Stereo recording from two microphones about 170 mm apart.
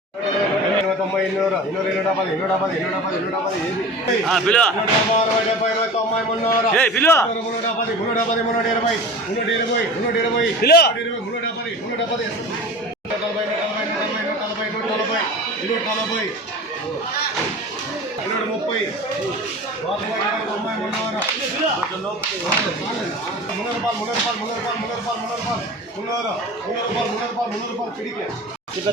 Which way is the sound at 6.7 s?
10° left (ahead or behind).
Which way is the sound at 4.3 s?
5° left (ahead or behind).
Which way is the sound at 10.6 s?
70° left (ahead or behind).